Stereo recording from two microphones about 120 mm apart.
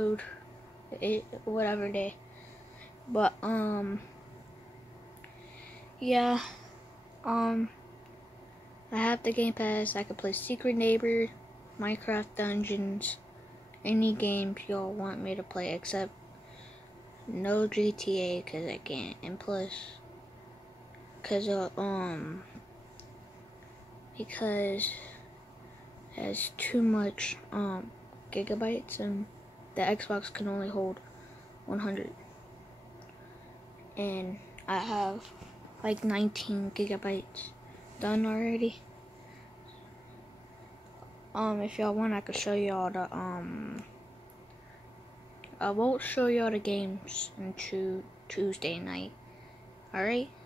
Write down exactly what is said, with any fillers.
whatever day. But um yeah, um I have the Game Pass. I can play Secret Neighbor, Minecraft Dungeons, any games y'all want me to play, except no G T A because I can't. And plus, because uh, um because it has too much um gigabytes, and the Xbox can only hold one hundred, and I have like nineteen gigabytes done already. Um, if y'all want, I could show y'all the um. I won't show y'all the games until Tuesday night. All right.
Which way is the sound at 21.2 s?
5° left (ahead or behind).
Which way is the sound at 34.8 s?
Centre (ahead or behind).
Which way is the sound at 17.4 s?
15° left (ahead or behind).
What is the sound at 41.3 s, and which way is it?
Speech, 5° right (ahead or behind).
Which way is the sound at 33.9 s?
20° left (ahead or behind).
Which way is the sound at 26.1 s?
15° left (ahead or behind).